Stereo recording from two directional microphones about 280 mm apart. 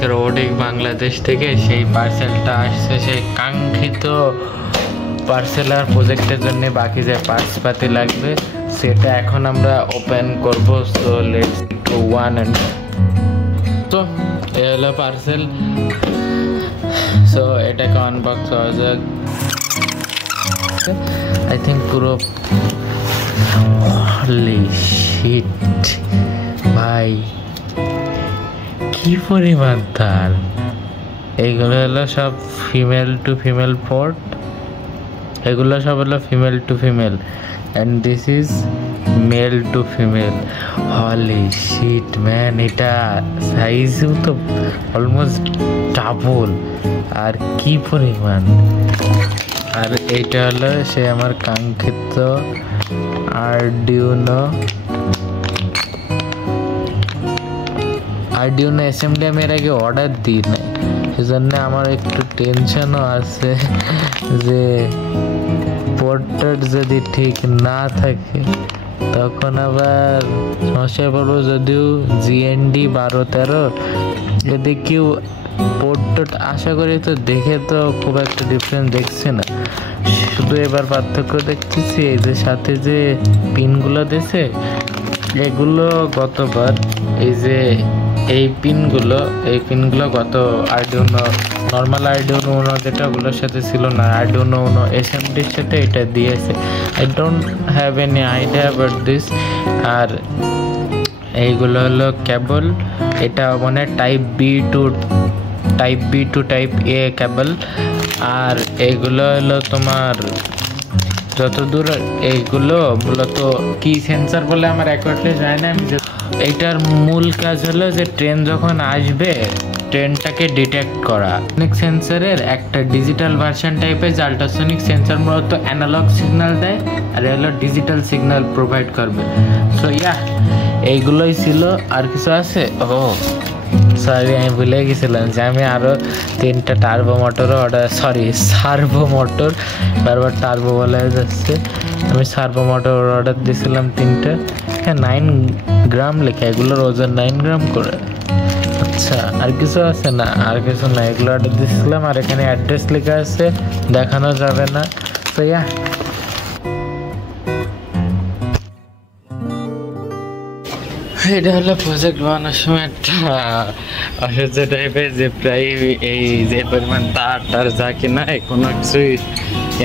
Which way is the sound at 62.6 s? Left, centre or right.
Centre.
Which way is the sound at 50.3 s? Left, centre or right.
Centre.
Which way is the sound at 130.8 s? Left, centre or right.
Centre.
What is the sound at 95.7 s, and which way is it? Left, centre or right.
Speech, centre.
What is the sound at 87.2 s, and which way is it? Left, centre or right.
Speech, centre.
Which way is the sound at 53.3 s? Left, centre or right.
Centre.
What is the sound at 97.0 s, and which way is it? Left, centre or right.
Speech, centre.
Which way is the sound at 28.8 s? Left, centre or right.
Centre.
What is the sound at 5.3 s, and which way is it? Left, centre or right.
Speech, centre.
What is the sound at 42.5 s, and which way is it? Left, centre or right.
Speech, centre.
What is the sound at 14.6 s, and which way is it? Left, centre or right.
Speech, centre.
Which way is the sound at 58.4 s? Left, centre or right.
Centre.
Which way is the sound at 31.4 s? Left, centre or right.
Centre.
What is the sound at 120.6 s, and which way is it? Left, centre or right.
Speech, centre.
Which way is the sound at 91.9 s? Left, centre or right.
Centre.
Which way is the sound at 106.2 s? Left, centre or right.
Centre.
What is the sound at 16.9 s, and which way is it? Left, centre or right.
Speech, centre.